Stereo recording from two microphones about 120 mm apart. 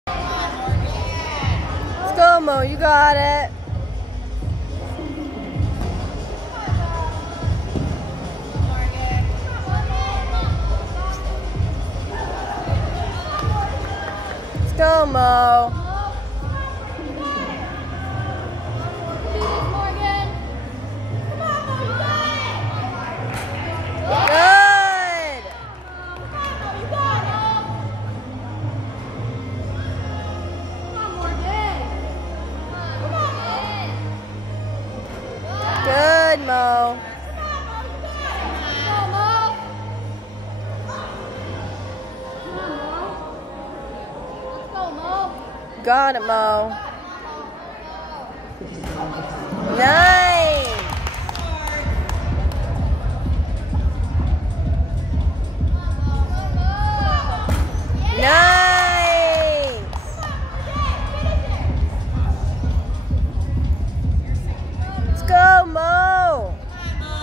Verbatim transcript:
Let's go, Mo. You got it. Let's go, Mo. Good, Mo. Got it, Mo. Nice. Nice. Let's go, Mo.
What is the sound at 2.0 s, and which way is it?
Speech, 25° right (ahead or behind).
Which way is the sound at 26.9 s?
50° right (ahead or behind).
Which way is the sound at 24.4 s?
20° right (ahead or behind).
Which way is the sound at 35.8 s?
25° right (ahead or behind).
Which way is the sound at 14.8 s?
25° right (ahead or behind).